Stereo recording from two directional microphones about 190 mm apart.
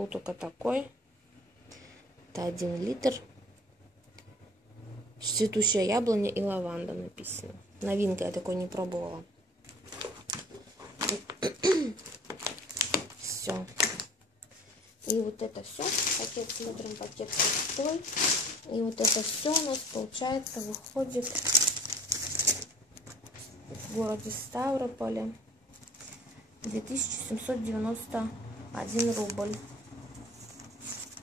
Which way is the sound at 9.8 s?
20° right (ahead or behind).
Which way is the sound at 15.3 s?
30° left (ahead or behind).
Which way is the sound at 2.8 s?
20° right (ahead or behind).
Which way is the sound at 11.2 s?
20° right (ahead or behind).